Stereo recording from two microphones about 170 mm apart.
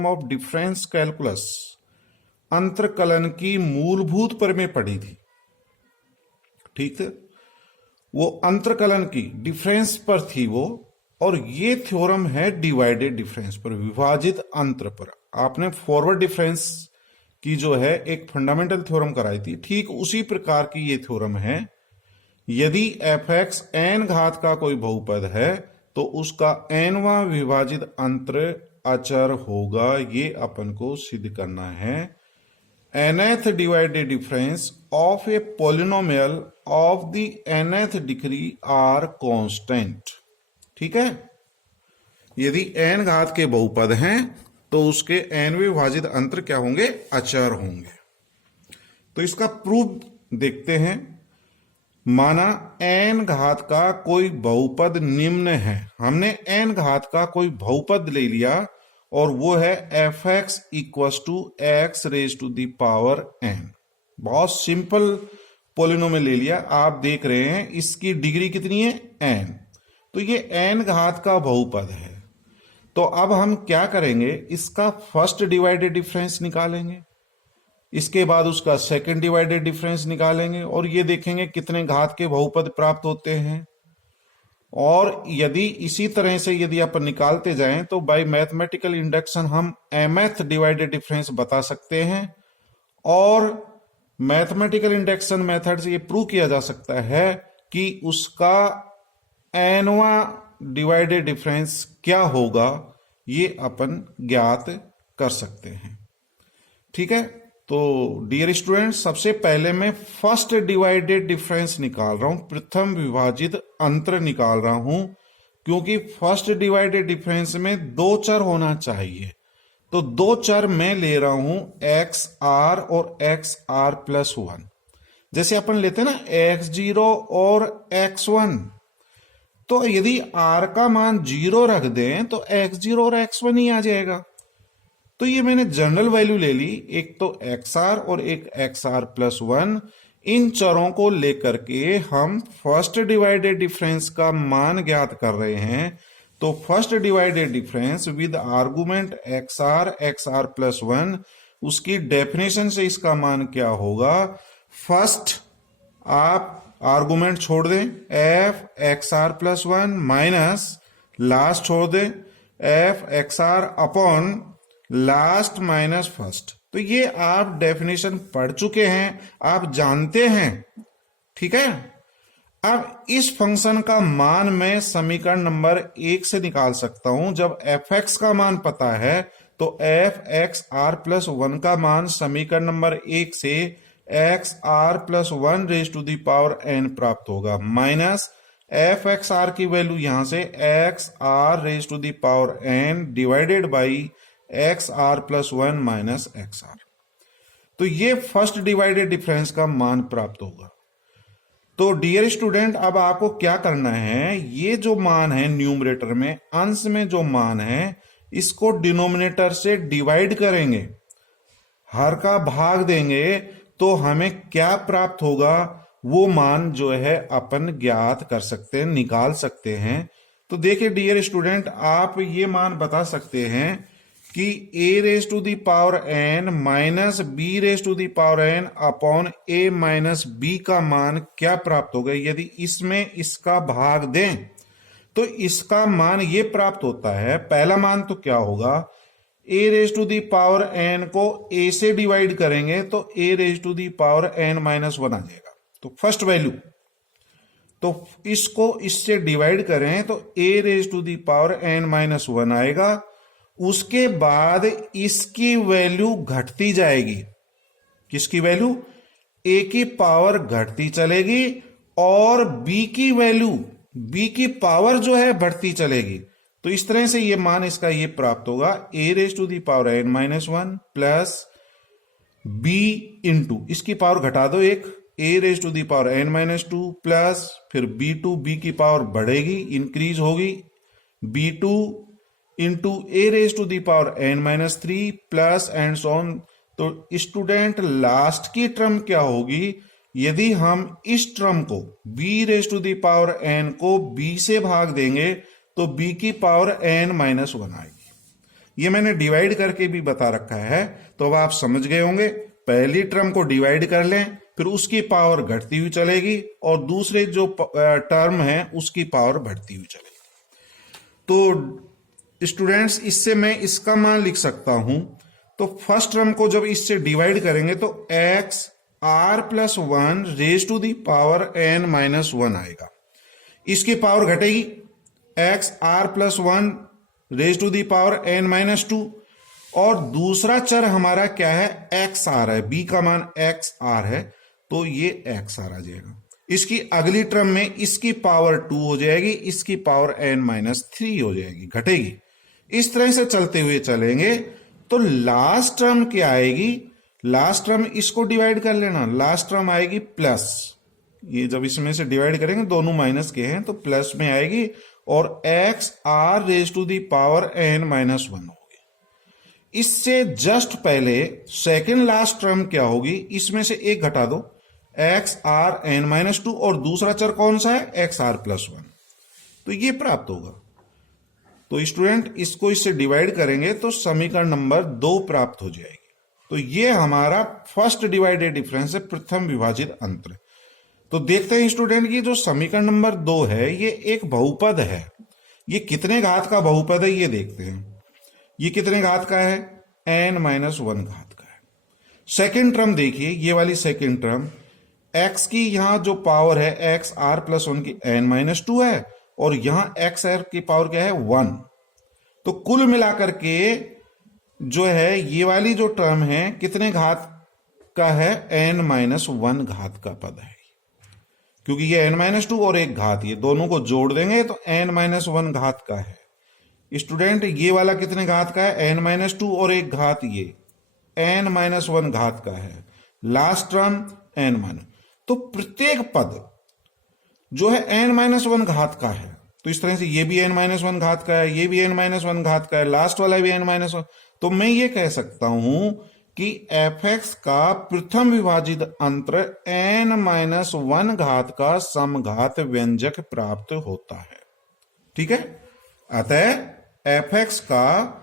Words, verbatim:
Of difference calculus अंतरकलन की मूलभूत परिमेय पढ़ी थी, ठीक है। वो अंतरकलन की डिफरेंस पर थी वो, और ये थ्योरम है डिवाइडेड डिफरेंस पर, विभाजित अंतर पर। आपने फॉरवर्ड डिफरेंस की जो है एक फंडामेंटल थ्योरम कराई थी, ठीक उसी प्रकार की ये थ्योरम है। यदि एफ एक्स एन घात का कोई बहुपद है तो उसका एनवां विभाजित अंतर अचर होगा, ये अपन को सिद्ध करना है। nth divided difference of a polynomial of the nth degree are constant, ठीक है। यदि n घात के बहुपद हैं तो उसके n विभाजित अंतर क्या होंगे, अचर होंगे। तो इसका प्रूफ देखते हैं। माना n घात का कोई बहुपद निम्न है, हमने n घात का कोई बहुपद ले लिया और वो है F x equals to x raise to the power N. बहुत सिंपल पोलिनोमियल ले लिया, आप देख रहे हैं इसकी डिग्री कितनी है, एन। तो ये एन घात का बहुपद है। तो अब हम क्या करेंगे, इसका फर्स्ट डिवाइडेड डिफरेंस निकालेंगे, इसके बाद उसका सेकंड डिवाइडेड डिफरेंस निकालेंगे और ये देखेंगे कितने घात के बहुपद प्राप्त होते हैं। और यदि इसी तरह से यदि अपन निकालते जाएं तो बाय मैथमेटिकल इंडक्शन हम mth डिवाइडेड डिफरेंस बता सकते हैं, और मैथमेटिकल इंडक्शन मेथड से ये प्रूव किया जा सकता है कि उसका nवां डिवाइडेड डिफरेंस क्या होगा, ये अपन ज्ञात कर सकते हैं, ठीक है। तो डियर स्टूडेंट, सबसे पहले मैं फर्स्ट डिवाइडेड डिफरेंस निकाल रहा हूं, प्रथम विभाजित अंतर निकाल रहा हूं, क्योंकि फर्स्ट डिवाइडेड डिफरेंस में दो चर होना चाहिए। तो दो चर मैं ले रहा हूं, एक्स आर और एक्स आर प्लस वन। जैसे अपन लेते हैं ना एक्स जीरो और एक्स वन, तो यदि आर का मान जीरो रख दें तो एक्स जीरो और एक्स वन ही आ जाएगा। तो ये मैंने जनरल वैल्यू ले ली, एक तो एक्स आर और एक एक्स आर प्लस वन। इन चरों को लेकर के हम फर्स्ट डिवाइडेड डिफरेंस का मान ज्ञात कर रहे हैं। तो first divided difference with argument x are x are plus one, उसकी डेफिनेशन से इसका मान क्या होगा। फर्स्ट आप आर्गुमेंट छोड़ दें, F x are plus one minus last छोड़ दें, F x are upon last minus first. तो ये आप डेफिनेशन पढ़ चुके हैं, आप जानते हैं, ठीक है। अब इस फंक्शन का मान मैं समीकरण नंबर एक से निकाल सकता हूं। जब एफ एक्स का मान पता है तो F x are plus one का मान समीकरण नंबर एक से x are plus one raise to the power N प्राप्त होगा, माइनस एफ एक्स आर की वैल्यू यहां से x are raise to the power N divided by x are plus one minus x are. तो ये first divided difference का मान प्राप्त होगा। तो डियर स्टूडेंट, अब आपको क्या करना है, ये जो मान है न्यूमरेटर में, अंश में जो मान है, इसको डिनोमिनेटर से डिवाइड करेंगे, हर का भाग देंगे, तो हमें क्या प्राप्त होगा, वो मान जो है अपन ज्ञात कर सकते हैं, निकाल सकते हैं। तो देखिए डियर स्टूडेंट, आप ये मान बता सकते हैं कि a raise to the power n minus B raise to the power n upon a minus B का मान क्या प्राप्त होगा। यदि इसमें इसका भाग दें तो इसका मान ये प्राप्त होता है, पहला मान तो क्या होगा, ए raise to the power N को ए से डिवाइड करेंगे तो ए raise to the power N minus one आ जाएगा। तो फर्स्ट वैल्यू, तो इसको इससे डिवाइड करें तो ए raise to the power N minus one आएगा। उसके बाद इसकी वैल्यू घटती जाएगी, किसकी वैल्यू, ए की पावर घटती चलेगी और बी की वैल्यू, बी की पावर जो है बढ़ती चलेगी। तो इस तरह से ये मान इसका ये प्राप्त होगा, ए raise to the power N minus one plus B into, इसकी पावर घटा दो एक, ए raise to the power N minus two plus फिर बी टू, बी की पावर बढ़ेगी इंक्रीज होगी, B two into A raise to the power N minus three plus and so on. तो student last की term क्या होगी, यदि हम इस टर्म को b raise to the power n को b से भाग देंगे तो b की पावर n माइनस वन आएगी। ये मैंने डिवाइड करके भी बता रखा है, तो अब आप समझ गए होंगे। पहली टर्म को डिवाइड कर लें, फिर उसकी पावर घटती हुई चलेगी और दूसरे जो टर्म है उसकी पावर बढ़ती हुई चलेगी। तो स्टूडेंट्स इससे मैं इसका मान लिख सकता हूं, तो फर्स्ट टर्म को जब इससे डिवाइड करेंगे तो x are plus one raise to the power N minus one आएगा। इसकी पावर घटेगी, x are plus one raise to the power N minus two, और दूसरा चर हमारा क्या है, एक्स आर है, b का मान एक्स आर है, तो ये एक्स आर आ जाएगा। इसकी अगली टर्म में इसकी पावर टू हो जाएगी, इसकी पावर एन माइनस थ्री हो जाएगी, घटेगी। इस तरह से चलते हुए चलेंगे तो लास्ट टर्म क्या आएगी, लास्ट टर्म इसको डिवाइड कर लेना, लास्ट टर्म आएगी प्लस, ये जब इसमें से डिवाइड करेंगे दोनों माइनस के हैं तो प्लस में आएगी और x are raise to the power N minus one होगी। इससे जस्ट पहले सेकेंड लास्ट टर्म क्या होगी, इसमें से एक घटा दो, x are N minus two, और दूसरा चर कौन सा है, एक्स आर प्लस वन, तो ये प्राप्त होगा। तो स्टूडेंट इसको इससे डिवाइड करेंगे तो समीकरण नंबर दो प्राप्त हो जाएगी। तो ये हमारा फर्स्ट डिवाइडेड डिफरेंस है, प्रथम विभाजित अंतर। तो देखते हैं स्टूडेंट की जो समीकरण नंबर दो है ये एक बहुपद है। ये कितने घात का बहुपद है ये देखते हैं। ये कितने घात का है, एन माइनस वन घात का है। सेकेंड टर्म देखिए, ये वाली सेकेंड टर्म, एक्स की यहां जो पावर है एक्स आर प्लस वन की एन माइनस टू है और यहां एक्स आर की पावर क्या है, वन। तो कुल मिलाकर के जो है ये वाली जो टर्म है कितने घात का है, एन माइनस वन घात का पद है, क्योंकि ये एन माइनस टू और एक घात, ये दोनों को जोड़ देंगे तो एन माइनस वन घात का है। स्टूडेंट ये वाला कितने घात का है, एन माइनस टू और एक घात, ये एन माइनस वन घात का है। लास्ट टर्म एन माइनस, तो प्रत्येक पद जो है एन माइनस वन घात का है। तो इस तरह से ये भी एन माइनस वन घात का है, ये भी एन माइनस वन घात का है, लास्ट वाला भी एन माइनस वन। तो मैं ये कह सकता हूं कि एफ एक्स का प्रथम विभाजित अंतर एन माइनस वन घात का समघात व्यंजक प्राप्त होता है। ठीक है, अतः एफ एक्स का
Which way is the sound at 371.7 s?
50° left (ahead or behind).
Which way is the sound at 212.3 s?
45° left (ahead or behind).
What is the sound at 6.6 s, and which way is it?
A man's voice, 45° left (ahead or behind).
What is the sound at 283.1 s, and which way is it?
A man's voice, 50° left (ahead or behind).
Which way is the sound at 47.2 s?
70° left (ahead or behind).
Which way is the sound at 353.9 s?
45° left (ahead or behind).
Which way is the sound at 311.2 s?
65° left (ahead or behind).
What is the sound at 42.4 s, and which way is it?
A man's voice, 65° left (ahead or behind).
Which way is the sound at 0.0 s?
45° left (ahead or behind).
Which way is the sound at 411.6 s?
45° left (ahead or behind).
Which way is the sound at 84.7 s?
45° left (ahead or behind).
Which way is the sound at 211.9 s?
45° left (ahead or behind).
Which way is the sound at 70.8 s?
45° left (ahead or behind).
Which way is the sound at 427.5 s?
40° left (ahead or behind).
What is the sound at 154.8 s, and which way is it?
Speech, 55° left (ahead or behind).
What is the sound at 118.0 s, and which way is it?
A man's voice, 40° left (ahead or behind).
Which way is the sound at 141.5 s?
50° left (ahead or behind).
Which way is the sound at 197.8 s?
50° left (ahead or behind).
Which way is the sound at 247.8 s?
45° left (ahead or behind).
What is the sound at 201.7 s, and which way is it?
Speech, 45° left (ahead or behind).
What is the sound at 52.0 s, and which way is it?
Speech, 50° left (ahead or behind).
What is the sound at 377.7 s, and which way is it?
Speech, 45° left (ahead or behind).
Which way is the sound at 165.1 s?
50° left (ahead or behind).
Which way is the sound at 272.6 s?
45° left (ahead or behind).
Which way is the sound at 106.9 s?
45° left (ahead or behind).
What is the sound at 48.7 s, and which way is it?
A man's voice, 50° left (ahead or behind).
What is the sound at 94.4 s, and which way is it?
Speech, 40° left (ahead or behind).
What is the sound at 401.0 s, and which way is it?
Speech, 40° left (ahead or behind).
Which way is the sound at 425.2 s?
40° left (ahead or behind).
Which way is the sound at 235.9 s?
50° left (ahead or behind).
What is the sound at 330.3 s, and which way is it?
Speech, 50° left (ahead or behind).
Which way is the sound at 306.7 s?
45° left (ahead or behind).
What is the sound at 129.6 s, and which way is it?
A man's voice, 40° left (ahead or behind).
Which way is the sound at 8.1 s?
50° left (ahead or behind).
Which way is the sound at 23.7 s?
50° left (ahead or behind).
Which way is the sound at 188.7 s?
45° left (ahead or behind).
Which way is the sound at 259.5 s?
50° left (ahead or behind).